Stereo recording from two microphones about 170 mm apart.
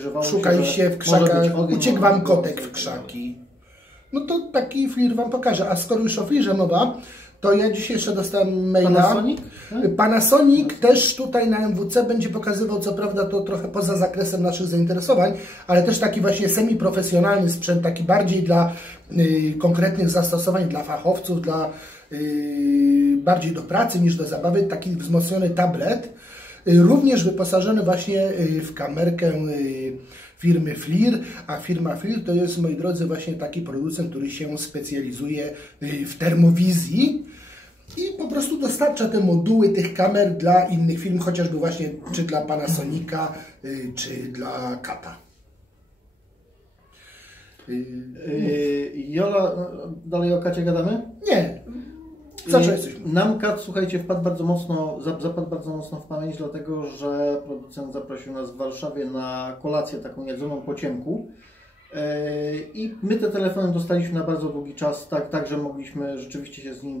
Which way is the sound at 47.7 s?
10° right (ahead or behind).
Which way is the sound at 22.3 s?
10° right (ahead or behind).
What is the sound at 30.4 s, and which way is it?
Speech, 10° right (ahead or behind).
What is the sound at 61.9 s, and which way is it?
Speech, 10° left (ahead or behind).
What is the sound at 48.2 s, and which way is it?
Speech, 10° left (ahead or behind).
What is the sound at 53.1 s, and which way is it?
Speech, 10° left (ahead or behind).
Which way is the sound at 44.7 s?
15° right (ahead or behind).